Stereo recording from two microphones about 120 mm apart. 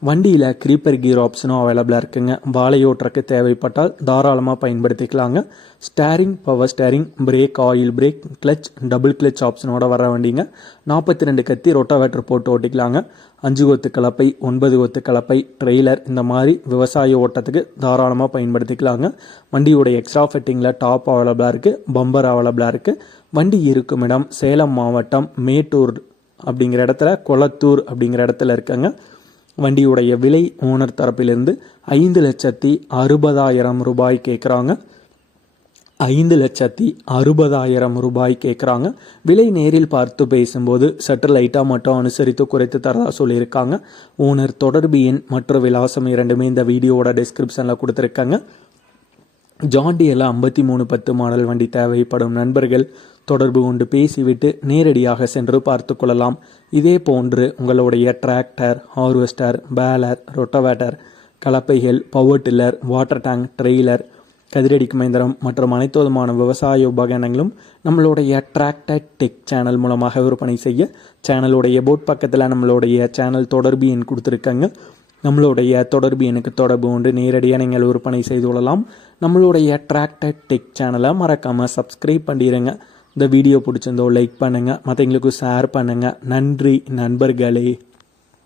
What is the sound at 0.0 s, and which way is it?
Speech, 45° left (ahead or behind).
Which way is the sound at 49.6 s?
50° left (ahead or behind).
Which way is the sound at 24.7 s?
35° left (ahead or behind).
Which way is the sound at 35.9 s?
55° left (ahead or behind).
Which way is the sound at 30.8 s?
45° left (ahead or behind).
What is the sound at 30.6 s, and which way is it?
Speech, 25° left (ahead or behind).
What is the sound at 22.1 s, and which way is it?
Speech, 40° left (ahead or behind).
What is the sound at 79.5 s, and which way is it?
Speech, 50° left (ahead or behind).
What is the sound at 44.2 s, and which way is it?
Speech, 45° left (ahead or behind).